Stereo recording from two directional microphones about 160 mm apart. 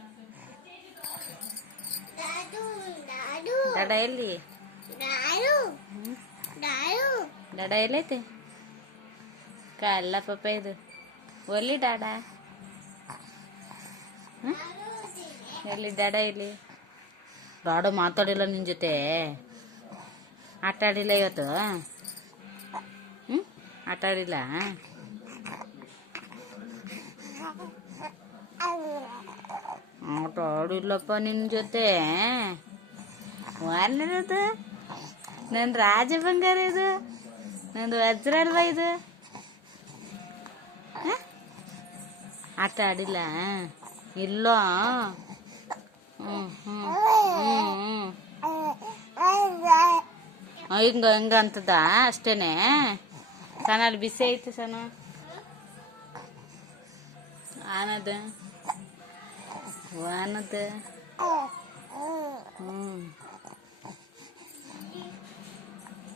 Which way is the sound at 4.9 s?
75° left (ahead or behind).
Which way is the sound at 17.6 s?
20° right (ahead or behind).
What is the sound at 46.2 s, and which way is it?
Speech, 25° right (ahead or behind).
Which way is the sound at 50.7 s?
25° right (ahead or behind).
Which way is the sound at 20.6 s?
15° right (ahead or behind).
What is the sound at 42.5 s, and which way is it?
A woman's voice, 20° right (ahead or behind).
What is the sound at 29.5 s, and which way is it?
Speech, 20° right (ahead or behind).